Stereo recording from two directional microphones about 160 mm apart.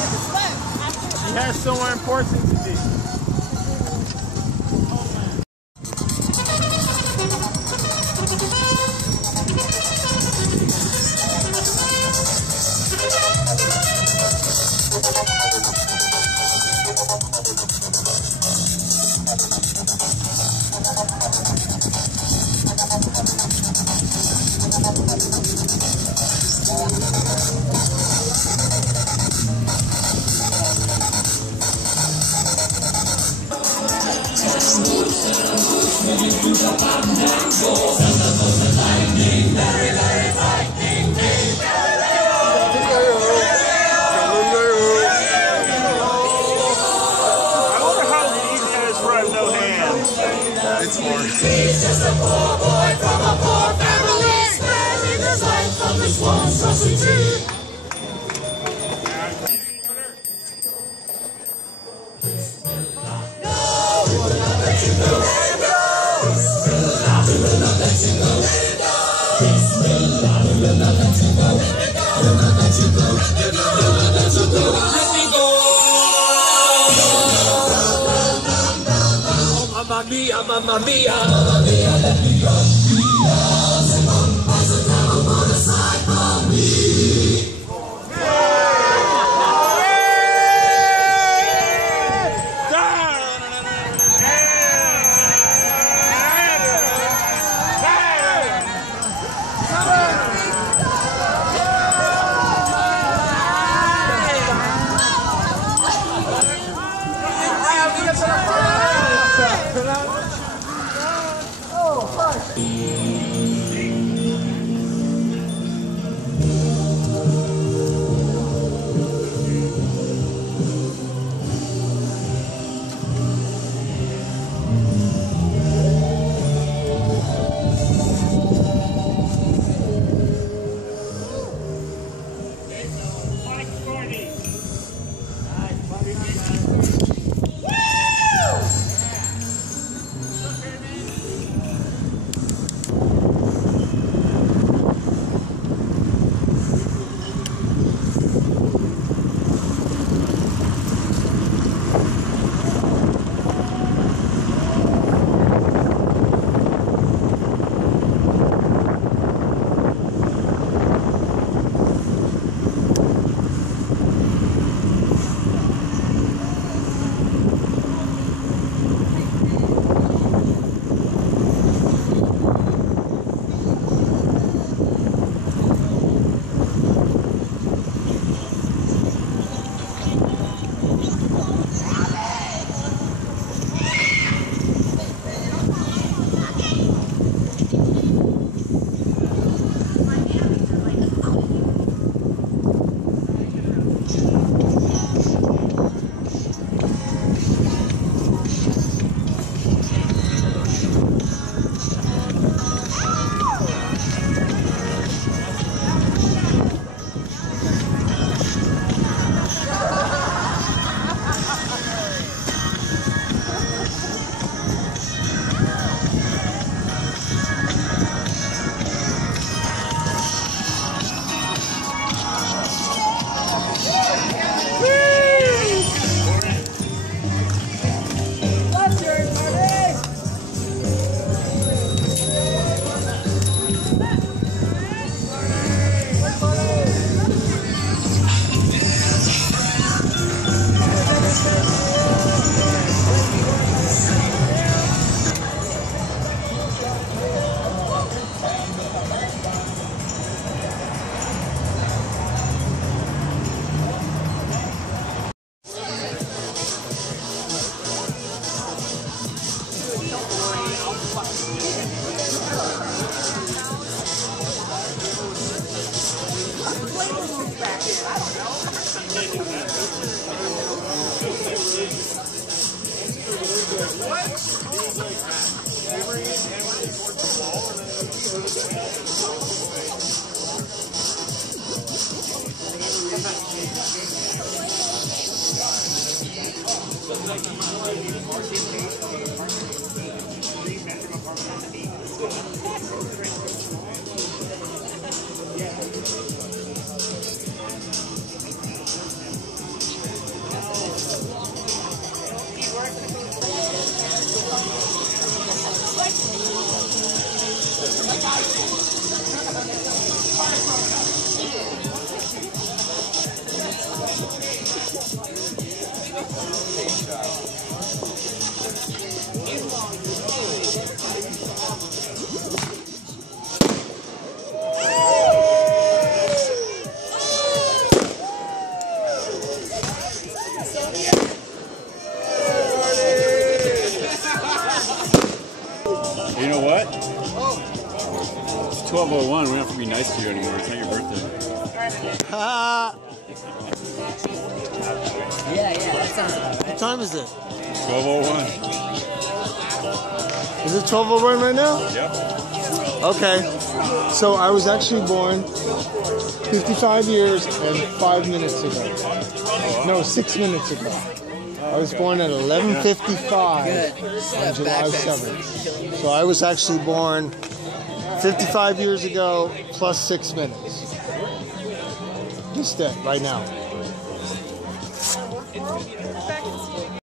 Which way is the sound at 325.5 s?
45° right (ahead or behind).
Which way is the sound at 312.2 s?
40° right (ahead or behind).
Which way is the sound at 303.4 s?
35° right (ahead or behind).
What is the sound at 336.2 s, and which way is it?
Music, 50° right (ahead or behind).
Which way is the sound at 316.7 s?
40° right (ahead or behind).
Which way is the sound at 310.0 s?
35° right (ahead or behind).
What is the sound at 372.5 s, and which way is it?
Speech, 30° right (ahead or behind).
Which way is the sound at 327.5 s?
45° right (ahead or behind).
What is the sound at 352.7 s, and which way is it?
Music, 10° right (ahead or behind).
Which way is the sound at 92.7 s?
35° right (ahead or behind).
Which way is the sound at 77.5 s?
5° left (ahead or behind).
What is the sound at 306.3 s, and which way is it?
Music, 35° right (ahead or behind).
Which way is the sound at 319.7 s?
40° right (ahead or behind).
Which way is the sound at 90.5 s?
5° left (ahead or behind).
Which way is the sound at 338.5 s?
45° right (ahead or behind).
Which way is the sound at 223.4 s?
30° left (ahead or behind).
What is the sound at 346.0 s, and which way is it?
Speech, 40° right (ahead or behind).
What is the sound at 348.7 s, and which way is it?
Music, 35° right (ahead or behind).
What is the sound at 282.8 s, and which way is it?
Music, 25° right (ahead or behind).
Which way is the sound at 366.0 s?
40° right (ahead or behind).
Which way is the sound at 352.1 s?
35° right (ahead or behind).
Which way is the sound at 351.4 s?
25° right (ahead or behind).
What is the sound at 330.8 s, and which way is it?
Fireworks, 45° right (ahead or behind).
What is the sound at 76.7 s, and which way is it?
Music, 40° left (ahead or behind).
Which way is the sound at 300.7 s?
45° right (ahead or behind).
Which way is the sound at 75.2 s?
50° left (ahead or behind).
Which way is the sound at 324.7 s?
50° left (ahead or behind).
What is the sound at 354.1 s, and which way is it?
Speech, 20° right (ahead or behind).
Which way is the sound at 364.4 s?
60° left (ahead or behind).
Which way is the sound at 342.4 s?
Centre (ahead or behind).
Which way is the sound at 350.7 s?
10° right (ahead or behind).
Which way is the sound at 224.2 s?
50° left (ahead or behind).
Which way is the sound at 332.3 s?
45° right (ahead or behind).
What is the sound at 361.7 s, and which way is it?
Speech, 40° right (ahead or behind).